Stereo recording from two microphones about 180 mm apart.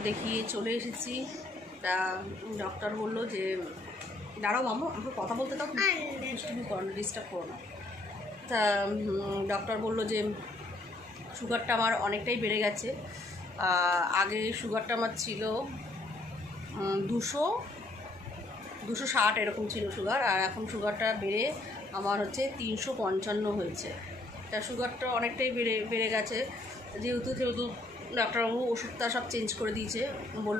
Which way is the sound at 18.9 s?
15° right (ahead or behind).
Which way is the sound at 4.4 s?
10° right (ahead or behind).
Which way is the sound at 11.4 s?
15° right (ahead or behind).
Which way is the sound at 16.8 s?
15° right (ahead or behind).